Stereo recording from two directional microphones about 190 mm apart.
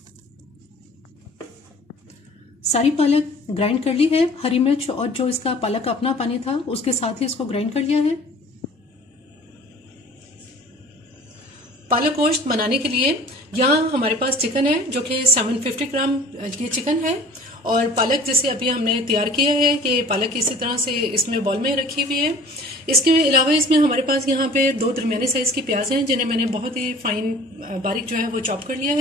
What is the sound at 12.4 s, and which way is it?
A woman's voice, 50° right (ahead or behind).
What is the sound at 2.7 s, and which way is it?
A woman's voice, 35° left (ahead or behind).